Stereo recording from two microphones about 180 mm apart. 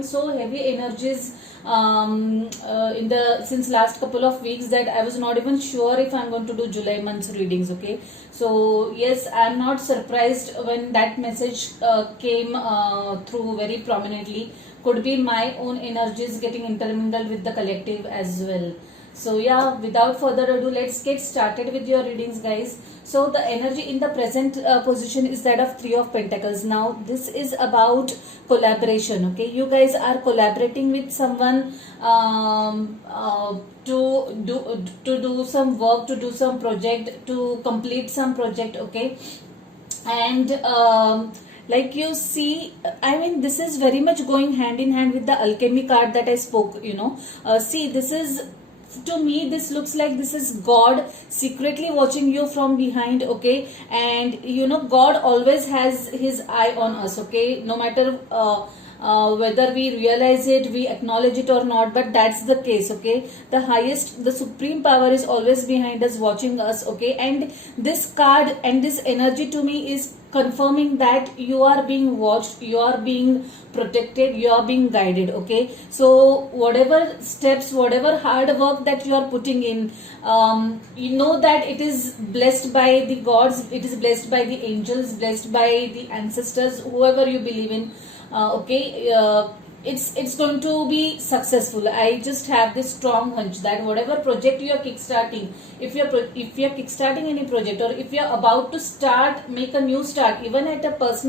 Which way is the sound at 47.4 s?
40° left (ahead or behind).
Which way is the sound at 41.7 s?
40° left (ahead or behind).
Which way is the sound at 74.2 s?
35° left (ahead or behind).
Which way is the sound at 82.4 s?
40° left (ahead or behind).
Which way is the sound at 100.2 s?
35° left (ahead or behind).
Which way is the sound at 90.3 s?
35° left (ahead or behind).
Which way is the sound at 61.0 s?
35° left (ahead or behind).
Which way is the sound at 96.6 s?
35° left (ahead or behind).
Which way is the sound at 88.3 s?
35° left (ahead or behind).